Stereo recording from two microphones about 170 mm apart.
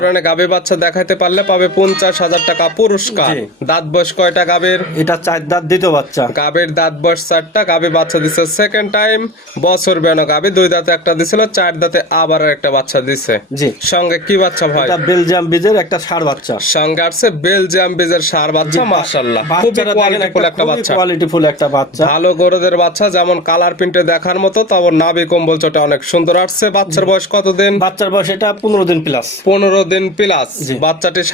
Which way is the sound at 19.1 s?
75° left (ahead or behind).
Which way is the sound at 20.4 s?
50° left (ahead or behind).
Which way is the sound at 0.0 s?
55° left (ahead or behind).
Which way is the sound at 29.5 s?
85° left.